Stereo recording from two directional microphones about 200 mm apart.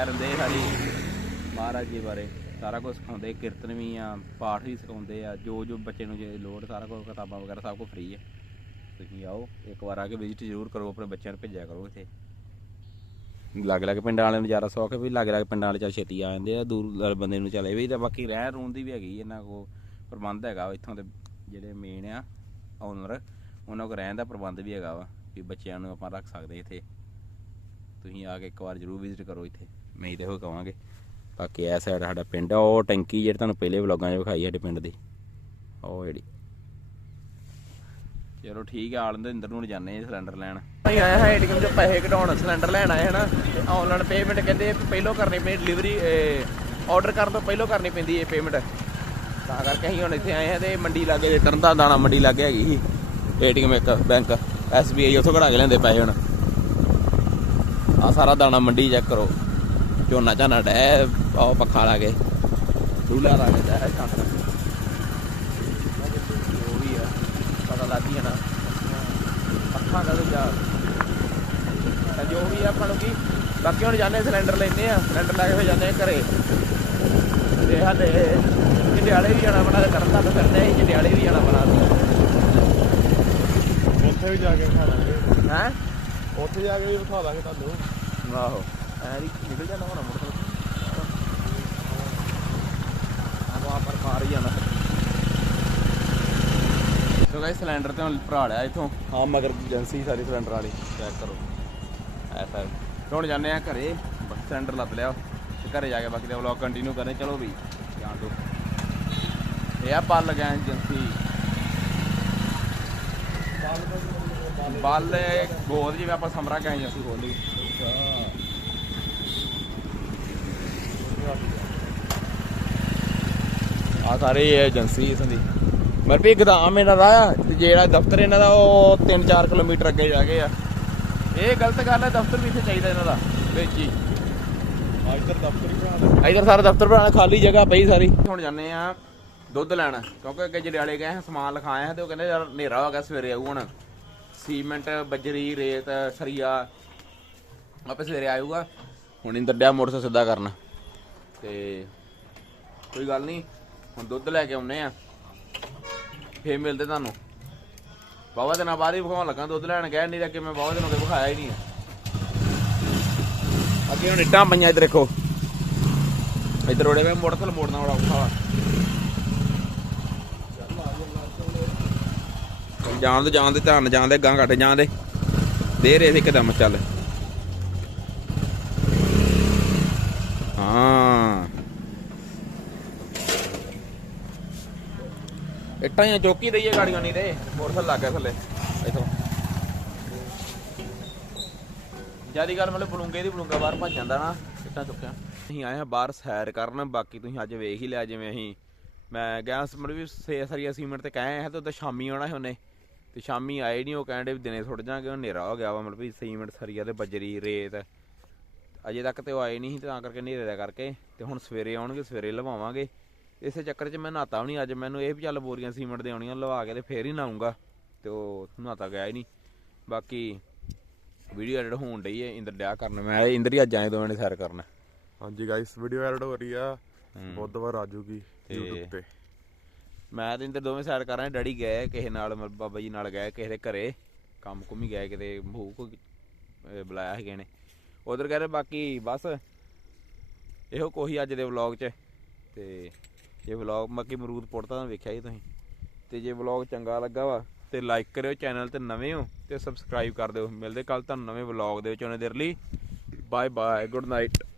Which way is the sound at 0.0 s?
Centre (ahead or behind).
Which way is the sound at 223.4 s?
15° left (ahead or behind).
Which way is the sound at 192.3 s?
Centre (ahead or behind).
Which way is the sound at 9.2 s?
10° right (ahead or behind).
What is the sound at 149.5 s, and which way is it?
Speech, 5° right (ahead or behind).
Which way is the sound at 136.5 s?
5° left (ahead or behind).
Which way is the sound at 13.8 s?
5° left (ahead or behind).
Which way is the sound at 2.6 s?
5° right (ahead or behind).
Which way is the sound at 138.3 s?
Centre (ahead or behind).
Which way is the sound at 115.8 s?
Centre (ahead or behind).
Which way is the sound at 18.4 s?
Centre (ahead or behind).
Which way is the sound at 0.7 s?
55° right (ahead or behind).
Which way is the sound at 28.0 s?
Centre (ahead or behind).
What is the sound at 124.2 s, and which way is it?
Speech, 5° left (ahead or behind).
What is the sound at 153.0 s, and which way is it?
Speech, centre (ahead or behind).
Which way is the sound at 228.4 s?
10° left (ahead or behind).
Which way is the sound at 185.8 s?
45° left (ahead or behind).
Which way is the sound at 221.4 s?
Centre (ahead or behind).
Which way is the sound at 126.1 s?
30° left (ahead or behind).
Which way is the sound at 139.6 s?
Centre (ahead or behind).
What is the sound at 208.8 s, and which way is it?
Speech, centre (ahead or behind).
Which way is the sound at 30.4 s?
10° left (ahead or behind).